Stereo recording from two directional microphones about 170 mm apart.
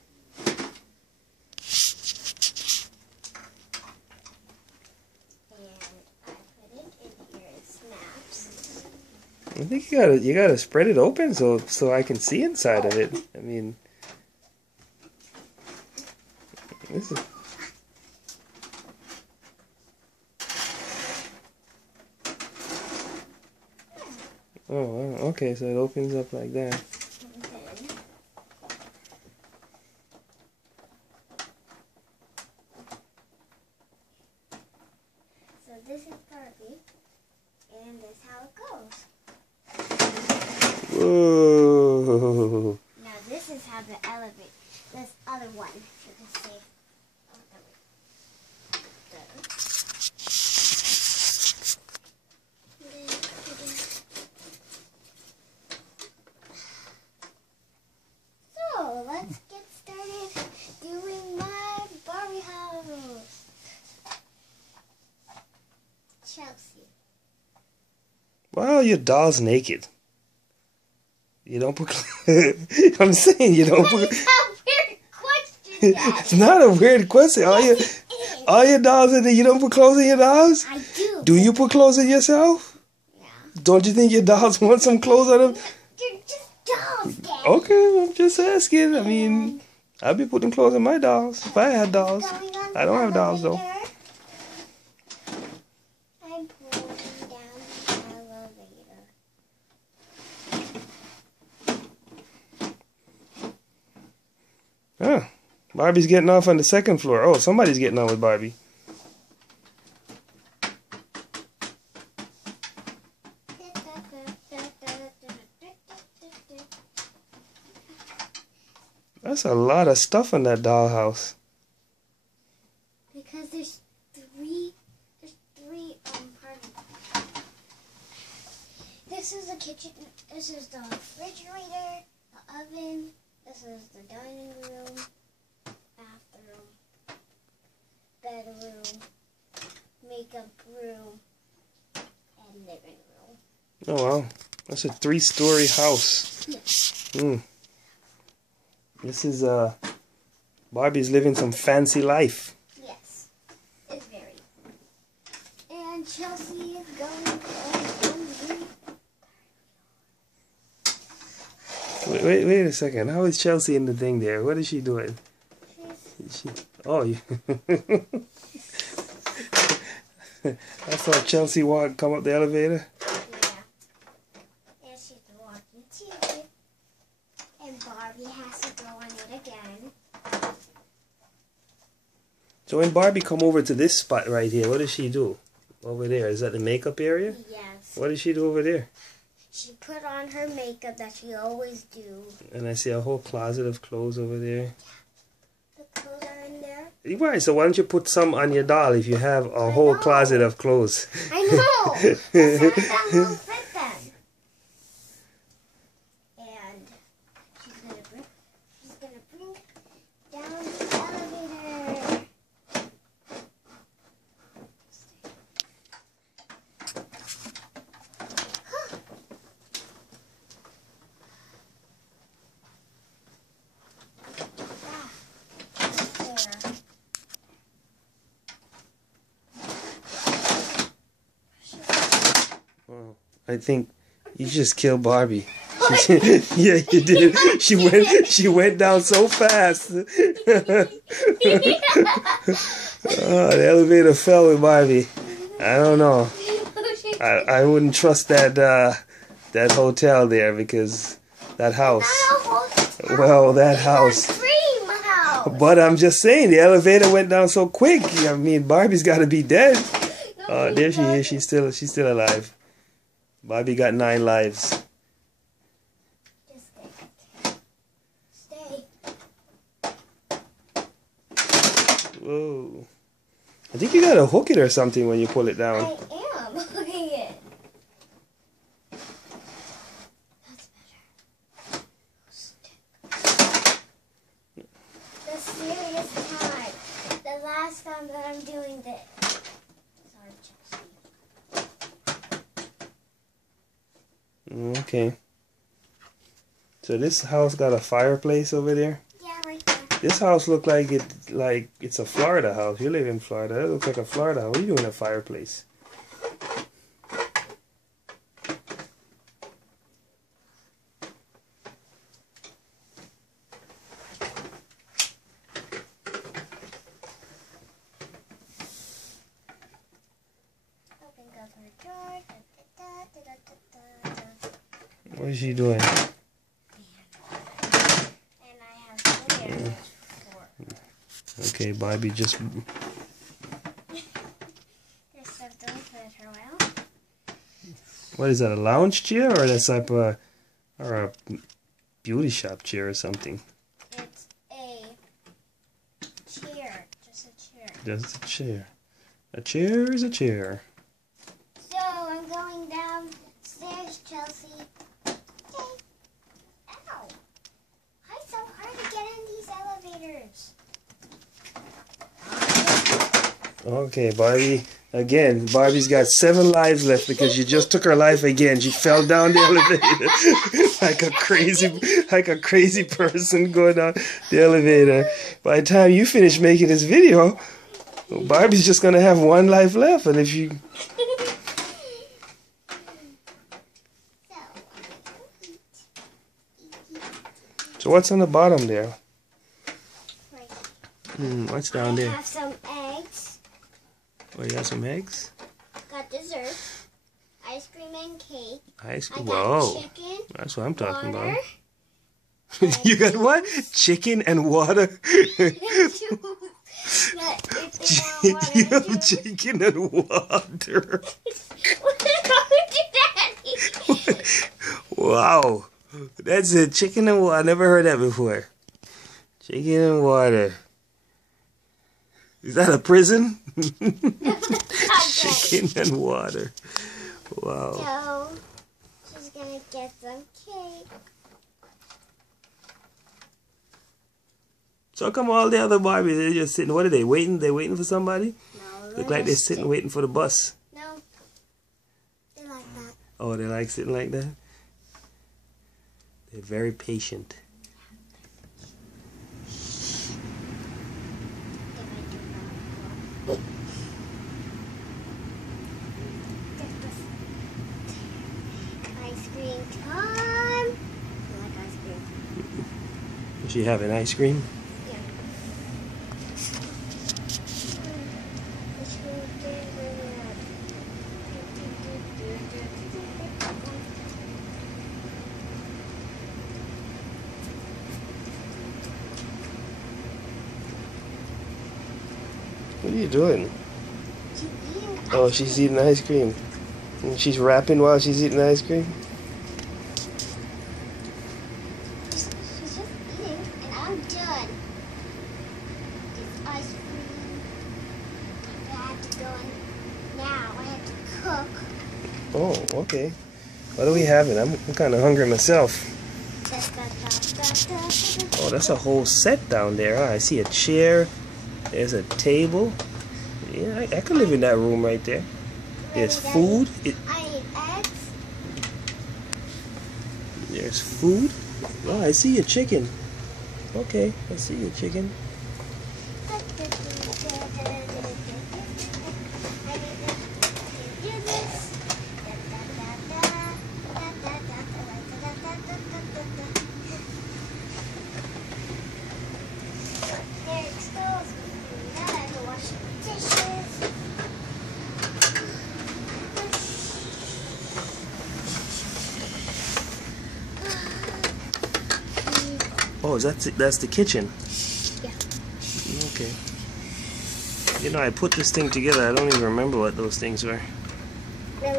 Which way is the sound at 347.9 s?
Centre (ahead or behind).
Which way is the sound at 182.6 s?
Centre (ahead or behind).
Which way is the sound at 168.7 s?
Centre (ahead or behind).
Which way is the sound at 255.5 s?
5° right (ahead or behind).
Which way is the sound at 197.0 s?
5° left (ahead or behind).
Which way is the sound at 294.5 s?
Centre (ahead or behind).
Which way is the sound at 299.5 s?
Centre (ahead or behind).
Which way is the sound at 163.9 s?
Centre (ahead or behind).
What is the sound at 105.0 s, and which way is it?
Speech, 5° left (ahead or behind).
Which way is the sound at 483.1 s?
5° left (ahead or behind).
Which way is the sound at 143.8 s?
5° left (ahead or behind).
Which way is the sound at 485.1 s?
5° left (ahead or behind).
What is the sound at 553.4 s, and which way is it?
Dishes, centre (ahead or behind).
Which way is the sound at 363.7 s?
5° right (ahead or behind).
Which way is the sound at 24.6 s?
5° left (ahead or behind).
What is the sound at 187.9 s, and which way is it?
Speech, 5° left (ahead or behind).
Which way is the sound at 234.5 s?
Centre (ahead or behind).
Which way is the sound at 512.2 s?
5° right (ahead or behind).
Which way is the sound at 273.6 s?
5° right (ahead or behind).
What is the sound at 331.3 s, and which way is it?
Speech, 5° right (ahead or behind).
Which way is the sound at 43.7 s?
10° right (ahead or behind).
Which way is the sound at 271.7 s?
5° right (ahead or behind).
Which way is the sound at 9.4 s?
Centre (ahead or behind).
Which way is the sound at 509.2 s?
Centre (ahead or behind).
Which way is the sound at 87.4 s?
10° left (ahead or behind).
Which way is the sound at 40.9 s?
5° left (ahead or behind).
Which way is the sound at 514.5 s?
15° right (ahead or behind).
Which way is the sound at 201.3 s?
10° right (ahead or behind).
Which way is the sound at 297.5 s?
5° right (ahead or behind).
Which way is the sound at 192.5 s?
Centre (ahead or behind).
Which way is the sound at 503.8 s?
Centre (ahead or behind).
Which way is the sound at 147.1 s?
Centre (ahead or behind).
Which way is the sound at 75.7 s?
5° left (ahead or behind).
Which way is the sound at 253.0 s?
5° right (ahead or behind).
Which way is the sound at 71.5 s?
Centre (ahead or behind).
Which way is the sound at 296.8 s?
5° right (ahead or behind).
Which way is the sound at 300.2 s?
5° right (ahead or behind).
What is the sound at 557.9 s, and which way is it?
Dishes, centre (ahead or behind).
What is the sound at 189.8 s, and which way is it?
A child's voice, 10° right (ahead or behind).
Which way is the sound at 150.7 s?
5° left (ahead or behind).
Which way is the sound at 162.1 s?
Centre (ahead or behind).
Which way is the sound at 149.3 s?
15° left (ahead or behind).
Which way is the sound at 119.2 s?
5° left (ahead or behind).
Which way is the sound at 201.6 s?
Centre (ahead or behind).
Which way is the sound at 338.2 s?
5° right (ahead or behind).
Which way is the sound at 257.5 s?
5° right (ahead or behind).